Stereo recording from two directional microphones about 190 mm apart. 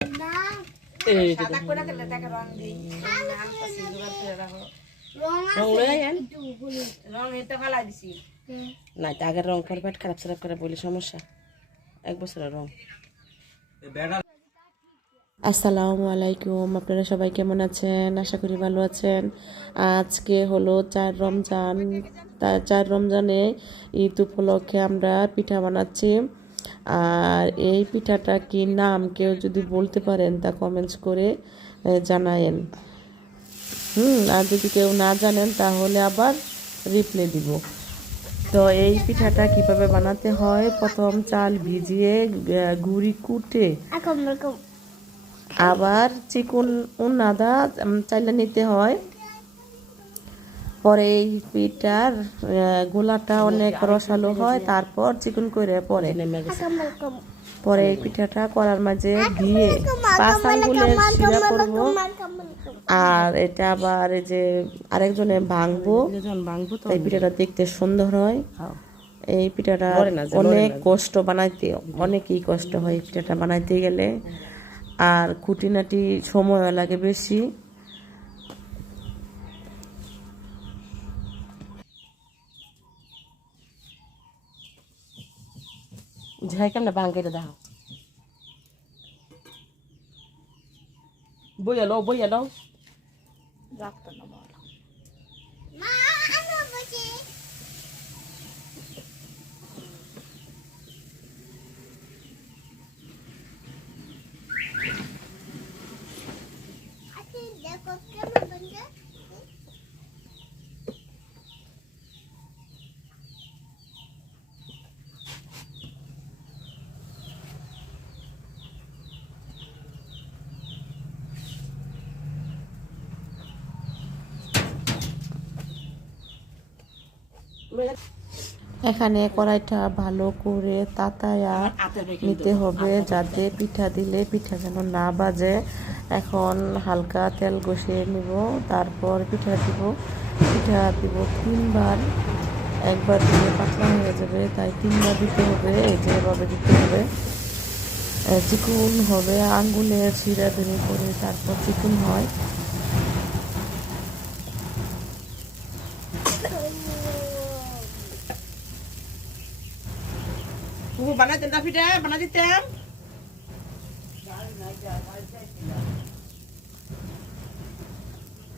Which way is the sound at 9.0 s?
50° left (ahead or behind).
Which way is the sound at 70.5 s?
20° right (ahead or behind).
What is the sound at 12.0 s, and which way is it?
Speech, 50° left (ahead or behind).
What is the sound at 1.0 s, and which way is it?
Speech, 40° left (ahead or behind).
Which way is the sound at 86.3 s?
15° left (ahead or behind).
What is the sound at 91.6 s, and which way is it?
Speech, 20° right (ahead or behind).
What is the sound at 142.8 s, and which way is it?
Speech, 15° right (ahead or behind).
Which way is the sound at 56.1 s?
5° right (ahead or behind).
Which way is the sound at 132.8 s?
15° right (ahead or behind).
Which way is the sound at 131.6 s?
40° left (ahead or behind).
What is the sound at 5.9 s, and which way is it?
Speech, 50° left (ahead or behind).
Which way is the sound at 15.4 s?
25° right (ahead or behind).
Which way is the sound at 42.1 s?
15° right (ahead or behind).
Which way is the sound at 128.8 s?
20° right (ahead or behind).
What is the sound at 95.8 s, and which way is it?
Babbling, 20° left (ahead or behind).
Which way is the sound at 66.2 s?
Centre (ahead or behind).